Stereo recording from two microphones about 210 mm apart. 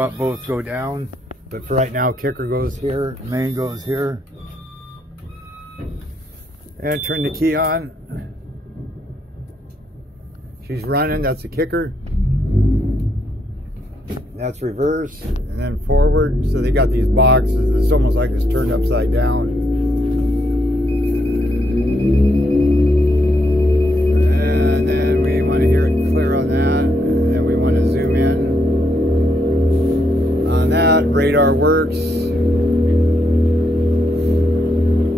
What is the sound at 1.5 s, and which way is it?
Speech, 40° right (ahead or behind).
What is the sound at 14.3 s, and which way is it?
Speech, 30° right (ahead or behind).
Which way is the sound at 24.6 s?
50° right (ahead or behind).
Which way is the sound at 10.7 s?
50° right (ahead or behind).